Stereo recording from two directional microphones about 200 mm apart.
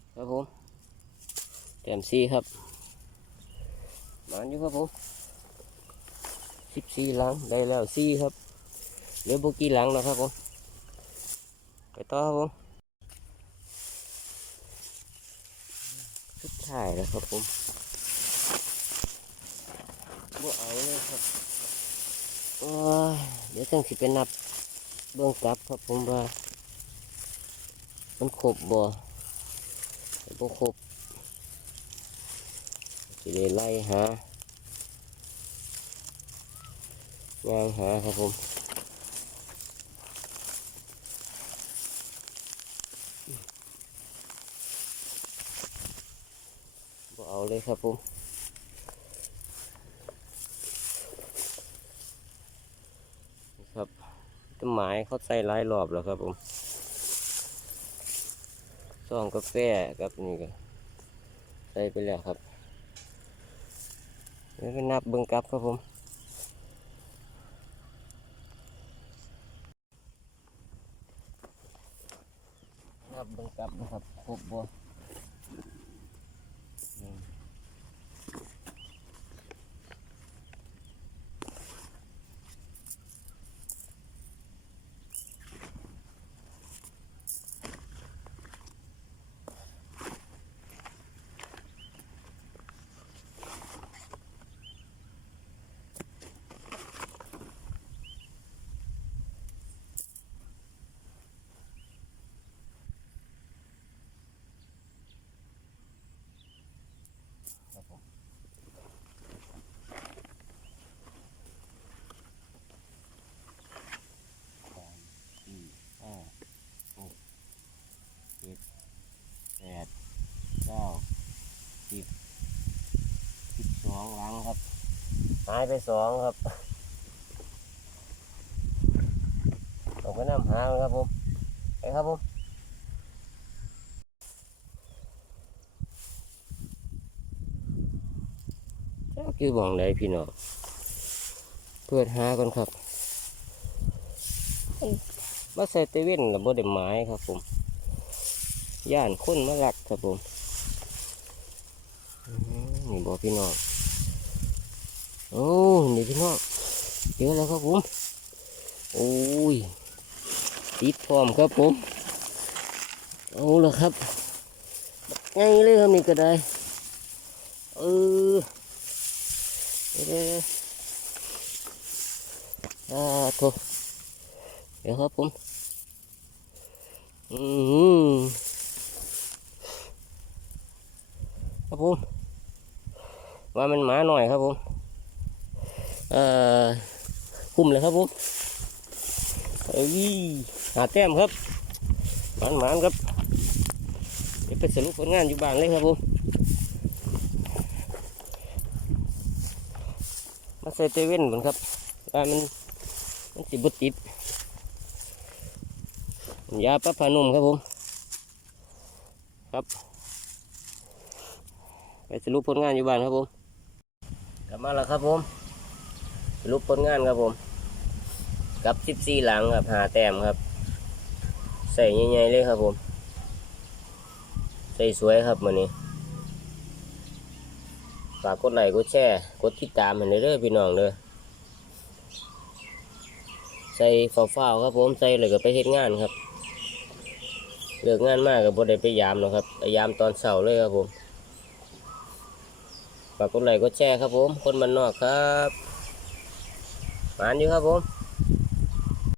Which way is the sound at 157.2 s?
20° left (ahead or behind).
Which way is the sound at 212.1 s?
10° left (ahead or behind).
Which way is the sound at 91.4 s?
Centre (ahead or behind).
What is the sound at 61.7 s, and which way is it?
Speech, 15° left (ahead or behind).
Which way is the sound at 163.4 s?
55° left (ahead or behind).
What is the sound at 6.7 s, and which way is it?
Speech, 25° left (ahead or behind).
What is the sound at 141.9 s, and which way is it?
Speech, 15° left (ahead or behind).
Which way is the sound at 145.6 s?
15° left (ahead or behind).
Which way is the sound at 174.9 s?
40° left (ahead or behind).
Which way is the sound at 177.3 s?
40° left (ahead or behind).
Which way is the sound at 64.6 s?
10° left (ahead or behind).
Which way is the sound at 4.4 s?
25° left (ahead or behind).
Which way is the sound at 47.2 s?
30° left (ahead or behind).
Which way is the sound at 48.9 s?
15° right (ahead or behind).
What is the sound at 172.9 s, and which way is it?
Speech, 15° left (ahead or behind).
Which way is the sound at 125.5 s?
15° left (ahead or behind).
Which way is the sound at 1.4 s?
30° left (ahead or behind).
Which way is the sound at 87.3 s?
10° right (ahead or behind).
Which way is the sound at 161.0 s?
40° left (ahead or behind).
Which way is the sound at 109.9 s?
10° left (ahead or behind).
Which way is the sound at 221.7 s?
5° left (ahead or behind).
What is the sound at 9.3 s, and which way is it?
Speech, 35° left (ahead or behind).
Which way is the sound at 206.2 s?
30° left (ahead or behind).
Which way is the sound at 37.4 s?
45° left (ahead or behind).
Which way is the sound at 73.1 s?
15° left (ahead or behind).